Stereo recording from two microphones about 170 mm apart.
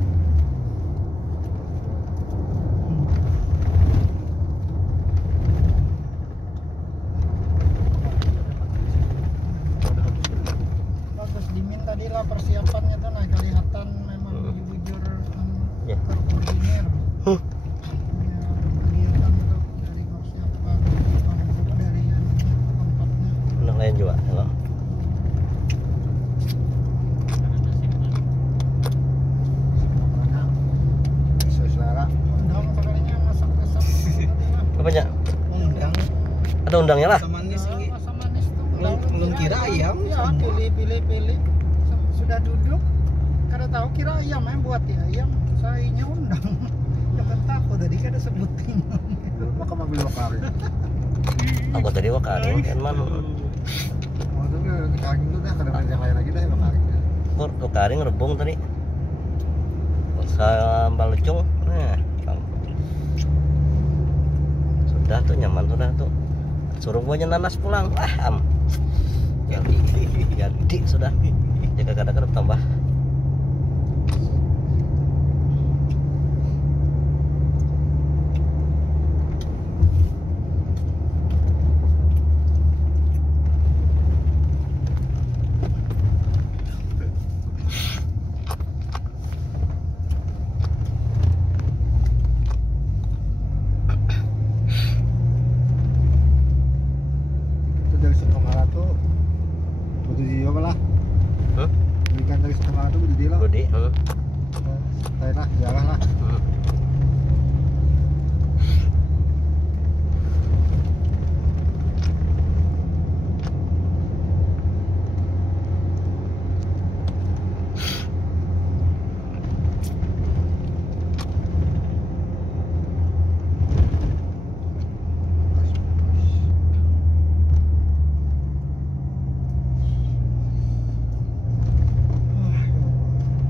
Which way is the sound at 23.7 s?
5° right (ahead or behind).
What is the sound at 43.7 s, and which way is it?
Speech, 25° right (ahead or behind).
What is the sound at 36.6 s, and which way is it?
Vehicle, centre (ahead or behind).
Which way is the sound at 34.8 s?
Centre (ahead or behind).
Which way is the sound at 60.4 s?
5° left (ahead or behind).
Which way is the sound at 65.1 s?
10° left (ahead or behind).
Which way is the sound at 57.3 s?
5° left (ahead or behind).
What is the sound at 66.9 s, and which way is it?
Speech, 5° left (ahead or behind).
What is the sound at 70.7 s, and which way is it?
Speech, 5° left (ahead or behind).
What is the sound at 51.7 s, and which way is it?
Speech, 10° left (ahead or behind).